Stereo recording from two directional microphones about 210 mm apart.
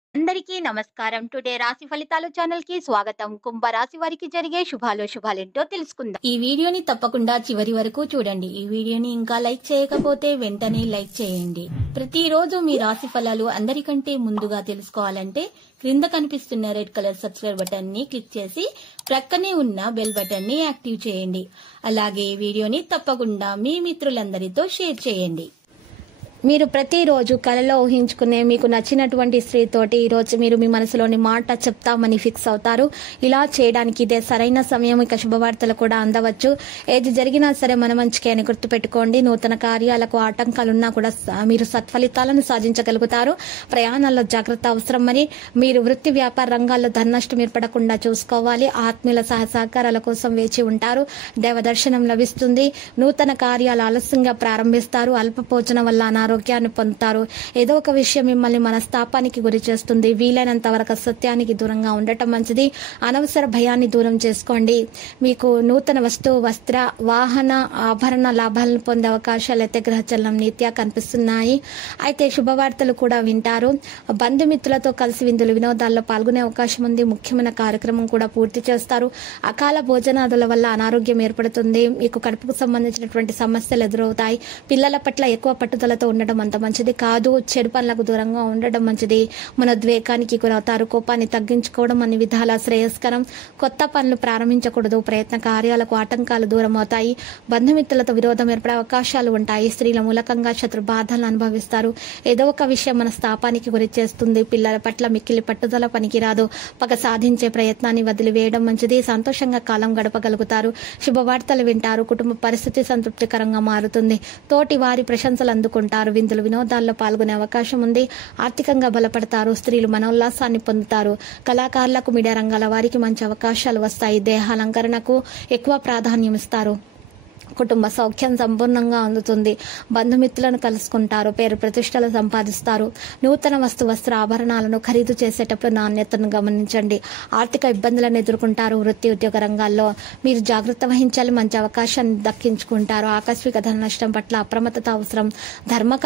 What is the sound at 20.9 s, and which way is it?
A woman's voice, 25° right (ahead or behind).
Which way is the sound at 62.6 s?
50° right (ahead or behind).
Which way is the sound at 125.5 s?
45° right (ahead or behind).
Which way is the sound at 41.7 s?
50° right (ahead or behind).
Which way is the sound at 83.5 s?
50° right (ahead or behind).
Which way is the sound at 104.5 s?
45° right (ahead or behind).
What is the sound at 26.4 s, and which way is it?
Speech, 50° right (ahead or behind).